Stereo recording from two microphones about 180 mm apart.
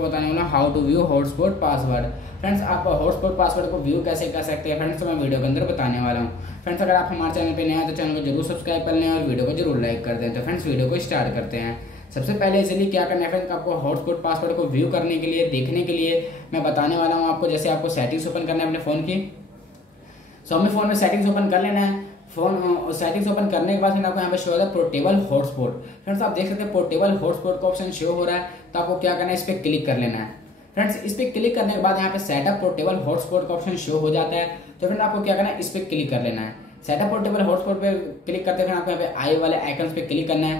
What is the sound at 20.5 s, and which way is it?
A man's voice, 45° left (ahead or behind).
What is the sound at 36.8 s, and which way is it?
A man's voice, 45° left (ahead or behind).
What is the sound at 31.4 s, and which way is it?
A man's voice, 45° left (ahead or behind).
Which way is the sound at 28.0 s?
50° left (ahead or behind).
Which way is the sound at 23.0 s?
45° left (ahead or behind).